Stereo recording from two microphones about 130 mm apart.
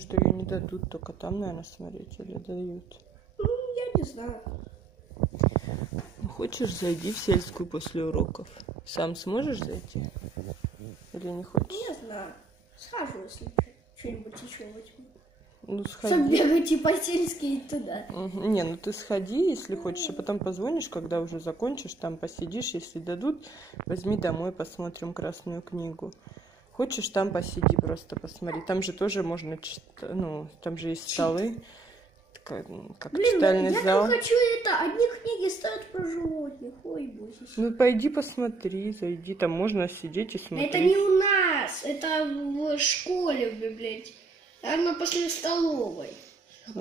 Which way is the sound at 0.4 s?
25° left (ahead or behind).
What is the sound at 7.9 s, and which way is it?
Speech, 45° left (ahead or behind).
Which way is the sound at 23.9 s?
25° left (ahead or behind).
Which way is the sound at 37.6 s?
20° left (ahead or behind).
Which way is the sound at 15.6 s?
30° left (ahead or behind).